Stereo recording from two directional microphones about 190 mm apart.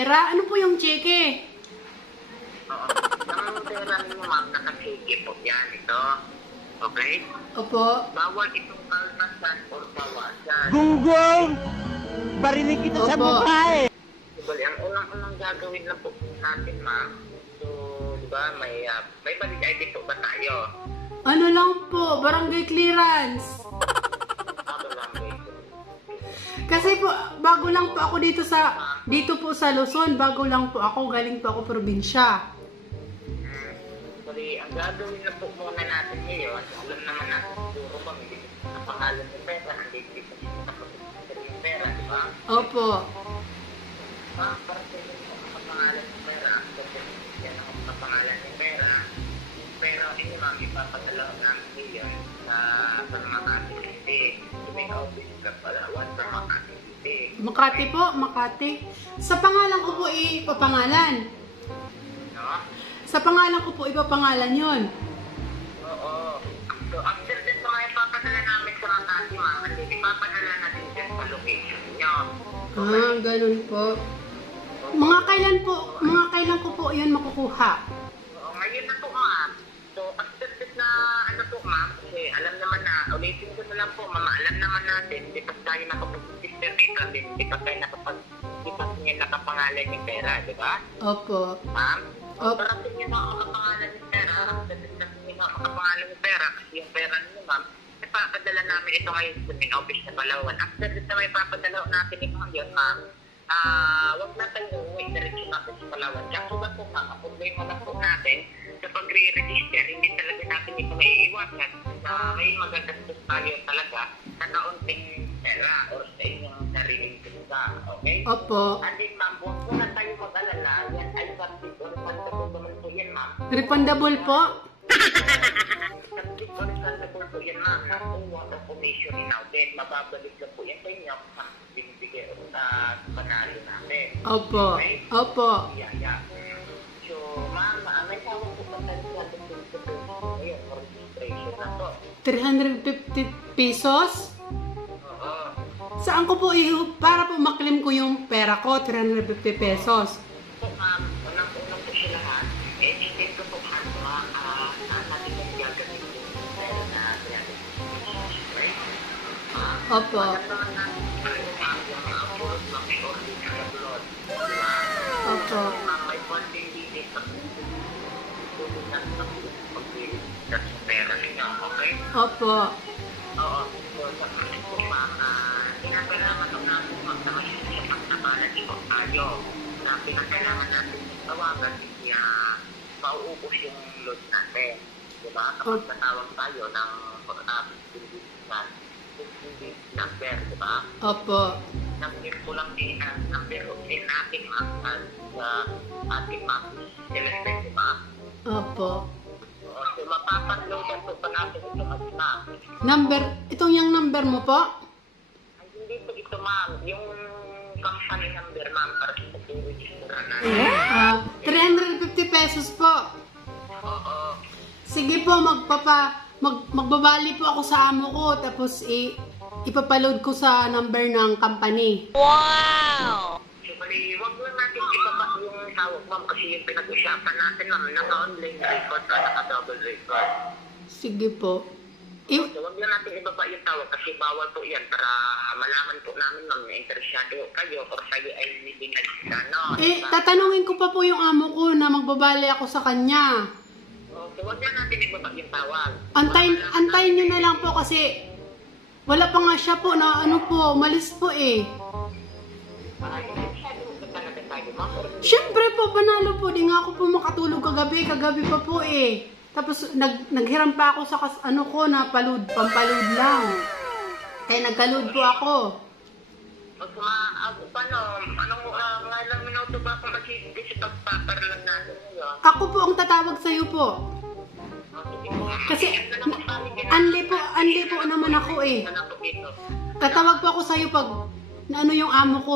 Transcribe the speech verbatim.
Pera? Ano po yung cheque? Oo. Ang pera mo, ma'am, naka-cheque po yan ito. Okay? Opo. Bawal itong kalmasan or bawasan. Gunggong! Barinig kita sa mukha eh! Bali, ang unang-unang gagawin lang po natin, ma'am. So, diba, may, uh, may balik I D po ba tayo? Ano lang po, barangay clearance. Ah, barangay clearance. Kasi po, bago lang po ako dito sa, dito po sa Luzon, bago lang po ako, galing po ako probinsya. Hmm. Sorry, ang gagawin na po muna natin ngayon, alam naman natin siguro ba, may pangalan ng pera, hindi dito yung pera, di ba? Opo. Ah, para sa inyo ang pangalan ng pera, yan ang pangalan ng pera, pero hindi ma'am, ipapadala ko namin ngayon sa Makati City. May office ka palawan sa Makati City. Makati po, Makati. Sa pangalan ko po ipapangalan. No? Sa pangalan ko po ipapangalan yun. Oo. So, after din po nga ipapadala namin sa Makati, ma'am, hindi ipapadala natin dyan sa location nyo. Okay? Ah, ganun po. Okay. Mga kailan po, mga kailan ko po yun makukuha? Oo, ngayon na po, ma'am. So, after this na, ano po, ma'am, kasi alam naman na, ulitin ko na lang po, ma'am, alam naman natin, di pa tayo nakapag-sister dito, di pa tayo nakapag, di pa niya nakapangalan yung pera, di ba? Opo. Ma'am? Opo. Para sa inyo na makapangalan yung pera, after this na inyo na makapangalan yung pera, kasi yung pera niyo, ma'am, ipapadala namin ito ngayon sa main office na Palawan. After this na may papadala natin ito ngayon, ma'am, ah, uh, wag na tayo uuwi, diretso natin sa Palawan. Kaso ba po, ma'am, problema na po natin, sa pag-re-register, hindi talaga natin ito may iiwasan na may magagastos tayo talaga sa kaunting pera or sa inyong sariling pisa, okay? Opo. And then, ma'am, huwag po na tayo mag-alala, yan ay subject or refundable naman po yan, ma'am. Refundable po? Subject or refundable po yan, ma'am. Nakuha o commission now, then mababalik lang po yan sa inyo sa binibigay o sa panalo natin. Opo. Okay? Opo. Yeah, yeah. So, ma'am, may tawag po ba tayo sa ngayon for registration na po? three hundred fifty pesos? Oo. Saan ko po, para po maklim ko yung pera ko, three hundred fifty pesos? So, ma'am, unang-unang po siya lahat, i-explain ko po ma'am, saan natin yung gagawin yung pera na three hundred fifty pesos, right? Opo. Alam naman natin, ma'am, yung upload, mag-upload, mag-upload. Opo. Ma'am, may funding dito sa sa pera niyo, okay? Opo. Oo. So, sa po, ma'am, pinagkailangan naman natin magdamay sa pagkabalan ito tayo na pinagkailangan natin tawagan hindi mauubos yung load natin. Diba? Kapag natawag tayo ng fifteen number, diba? Opo. Nang-give ko lang din ang number of din natin, ma'am, sa ating ma'am, electric, diba? Opo. So, mapapag-loadan po pa natin ito kasi, ma'am. Number? Itong yung number mo po? Ay, hindi po ito, ma'am. Yung company number, ma'am, para sa pag-registeran natin. Uh, three hundred fifty pesos po. Oo. Sige po, magpapa, mag, magbabali po ako sa amo ko, tapos i, ipapaload ko sa number ng company. Wow! So, bali, wag lang natin ipapa yung tawag, ma'am, kasi yung pinag-usapan natin, ma'am, naka-online record o naka-double record. Sige po. I so, wag lang natin ibaba yung tawag kasi bawal po yan para malaman po namin, ma'am, na interesado kayo or kayo ay binagano. Eh, tatanungin ko pa po yung amo ko na magbabali ako sa kanya. So, wag lang natin ibaba yung tawag. Antayin, antayin nyo na lang po kasi wala pa nga siya po na ano po, malis po eh. Siyempre po, panalo po. Di nga ako po makatulog kagabi. Kagabi pa po eh. Tapos nag, naghiram pa ako sa kas, ano ko na palud, pampalud lang. Kaya nagkalud po ako. Pag ako pa no, anong uh, mga ilang minuto ba kung masibigay si pagpaparoon natin yun? Ako po ang tatawag sa'yo po. Kasi anli po, anli po naman ako eh. Tatawag po ako sa'yo pag na ano yung amo ko.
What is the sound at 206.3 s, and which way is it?
Speech, 5° left (ahead or behind).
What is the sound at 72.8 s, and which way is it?
Speech, 15° left (ahead or behind).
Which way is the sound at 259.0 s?
10° left (ahead or behind).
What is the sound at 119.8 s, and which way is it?
Music, 25° left (ahead or behind).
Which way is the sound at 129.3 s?
25° left (ahead or behind).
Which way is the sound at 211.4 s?
10° left (ahead or behind).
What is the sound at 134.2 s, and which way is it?
Speech, 10° left (ahead or behind).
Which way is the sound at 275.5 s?
Centre (ahead or behind).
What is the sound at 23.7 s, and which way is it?
Music, centre (ahead or behind).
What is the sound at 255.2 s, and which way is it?
A woman's voice, 20° left (ahead or behind).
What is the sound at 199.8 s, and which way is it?
Speech, 5° left (ahead or behind).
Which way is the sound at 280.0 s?
15° left (ahead or behind).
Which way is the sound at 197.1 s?
10° left (ahead or behind).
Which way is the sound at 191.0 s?
15° left (ahead or behind).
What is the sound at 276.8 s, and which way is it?
A woman's voice, 15° left (ahead or behind).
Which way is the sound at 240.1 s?
20° left (ahead or behind).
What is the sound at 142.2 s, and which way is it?
A man's voice, 15° left (ahead or behind).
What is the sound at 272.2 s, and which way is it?
A woman's voice, 15° left (ahead or behind).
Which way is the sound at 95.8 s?
Centre (ahead or behind).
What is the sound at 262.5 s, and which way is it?
Speech, centre (ahead or behind).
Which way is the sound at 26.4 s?
15° left (ahead or behind).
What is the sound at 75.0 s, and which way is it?
Speech, 15° left (ahead or behind).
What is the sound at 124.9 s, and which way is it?
Snicker, centre (ahead or behind).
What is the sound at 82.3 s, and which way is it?
Music, 5° left (ahead or behind).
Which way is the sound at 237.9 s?
5° left (ahead or behind).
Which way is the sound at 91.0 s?
20° left (ahead or behind).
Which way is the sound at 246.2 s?
20° left (ahead or behind).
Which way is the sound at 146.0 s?
15° left (ahead or behind).